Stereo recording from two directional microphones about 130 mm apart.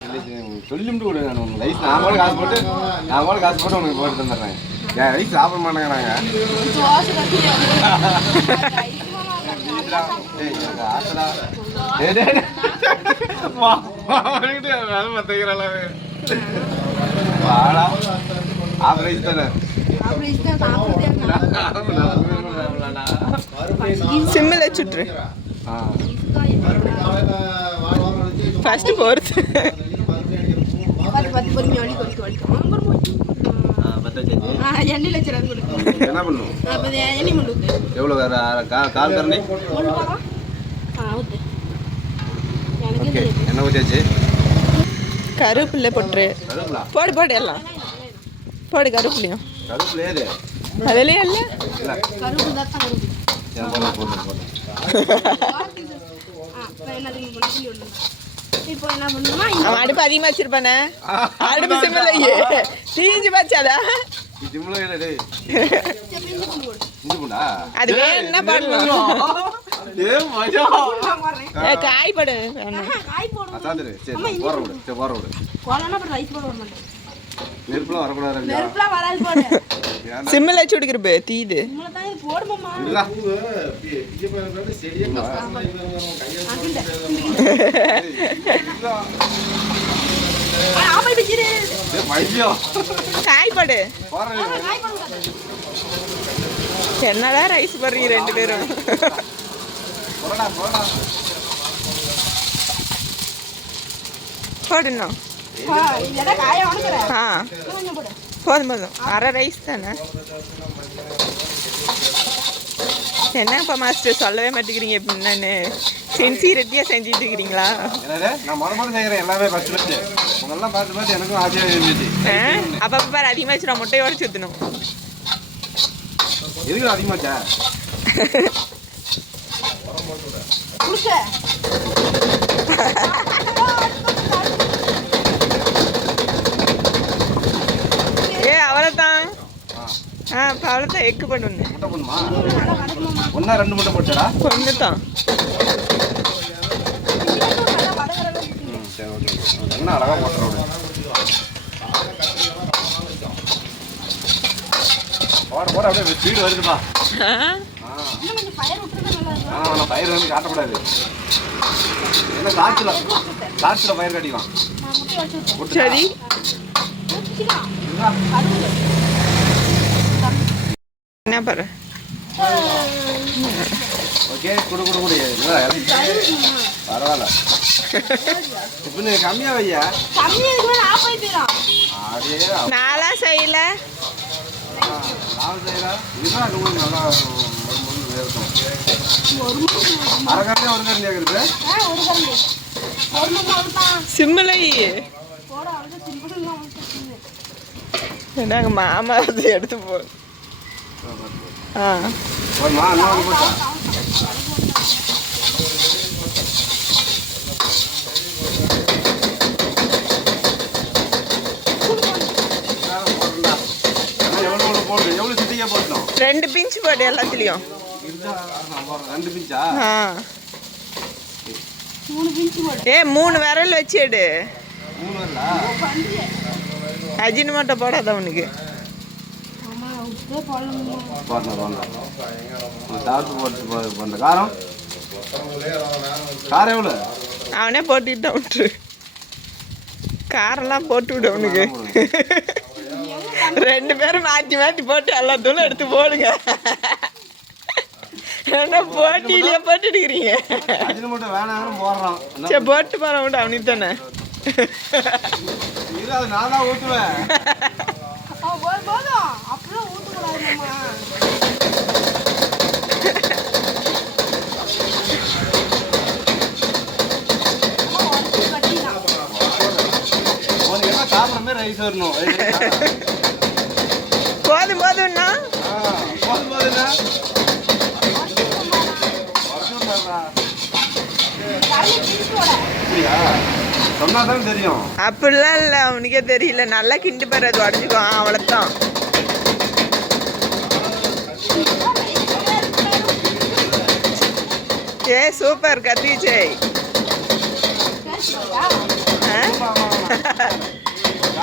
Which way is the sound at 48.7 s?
40° left (ahead or behind).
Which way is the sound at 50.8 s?
35° left (ahead or behind).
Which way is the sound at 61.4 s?
35° left (ahead or behind).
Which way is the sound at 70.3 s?
10° right (ahead or behind).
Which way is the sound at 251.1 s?
5° right (ahead or behind).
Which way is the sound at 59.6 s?
35° left (ahead or behind).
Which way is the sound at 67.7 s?
30° left (ahead or behind).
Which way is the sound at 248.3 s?
30° left (ahead or behind).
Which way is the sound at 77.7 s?
10° right (ahead or behind).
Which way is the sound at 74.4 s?
5° left (ahead or behind).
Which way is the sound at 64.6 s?
10° right (ahead or behind).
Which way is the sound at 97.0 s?
30° left (ahead or behind).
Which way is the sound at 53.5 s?
10° right (ahead or behind).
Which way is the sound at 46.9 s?
40° left (ahead or behind).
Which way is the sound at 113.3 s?
25° left (ahead or behind).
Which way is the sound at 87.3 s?
30° left (ahead or behind).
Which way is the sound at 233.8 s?
5° left (ahead or behind).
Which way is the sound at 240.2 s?
25° left (ahead or behind).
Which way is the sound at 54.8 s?
25° left (ahead or behind).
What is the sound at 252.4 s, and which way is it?
A woman's voice, 35° left (ahead or behind).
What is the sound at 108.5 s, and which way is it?
Speech, 25° left (ahead or behind).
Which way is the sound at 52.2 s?
20° left (ahead or behind).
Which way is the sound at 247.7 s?
35° left (ahead or behind).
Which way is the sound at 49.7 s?
5° right (ahead or behind).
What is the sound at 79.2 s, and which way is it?
A woman's voice, 25° left (ahead or behind).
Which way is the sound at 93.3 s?
30° left (ahead or behind).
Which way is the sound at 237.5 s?
25° left (ahead or behind).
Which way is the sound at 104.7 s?
20° left (ahead or behind).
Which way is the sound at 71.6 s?
40° left (ahead or behind).